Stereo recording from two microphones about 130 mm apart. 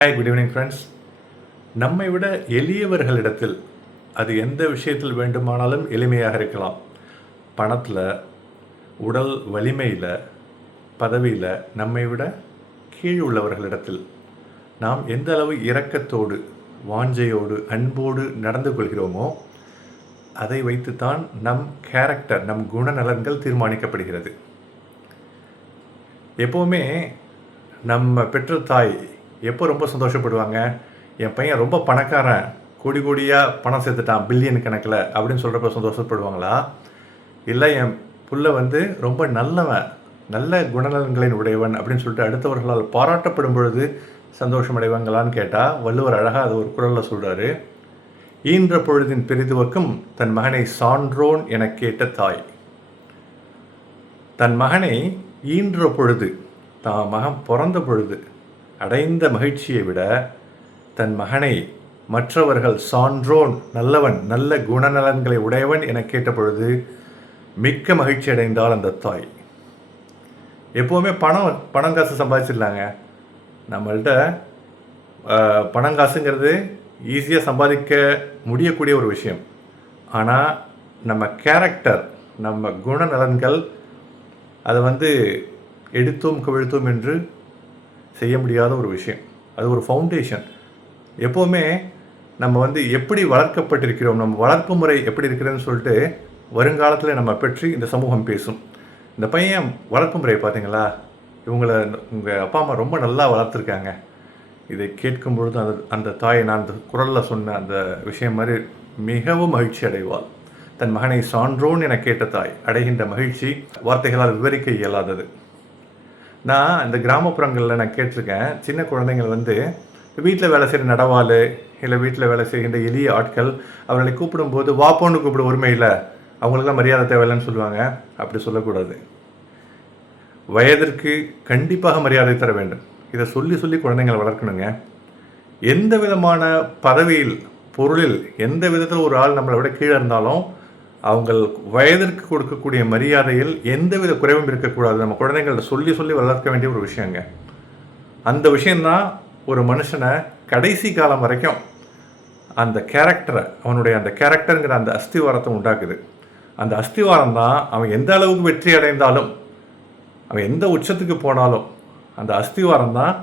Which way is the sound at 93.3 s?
15° right (ahead or behind).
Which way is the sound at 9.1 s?
15° right (ahead or behind).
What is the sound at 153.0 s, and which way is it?
A man's voice, 10° right (ahead or behind).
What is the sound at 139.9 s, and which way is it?
A man's voice, 20° right (ahead or behind).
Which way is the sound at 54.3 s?
15° right (ahead or behind).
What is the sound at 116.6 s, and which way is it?
A man's voice, 20° right (ahead or behind).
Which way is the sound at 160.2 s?
20° right (ahead or behind).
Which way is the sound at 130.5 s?
15° right (ahead or behind).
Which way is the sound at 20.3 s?
20° right (ahead or behind).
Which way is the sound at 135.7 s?
20° right (ahead or behind).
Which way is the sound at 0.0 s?
5° right (ahead or behind).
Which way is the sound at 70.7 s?
20° right (ahead or behind).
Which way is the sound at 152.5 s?
20° right (ahead or behind).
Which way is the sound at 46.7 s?
20° right (ahead or behind).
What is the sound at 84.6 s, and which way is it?
Speech, 25° right (ahead or behind).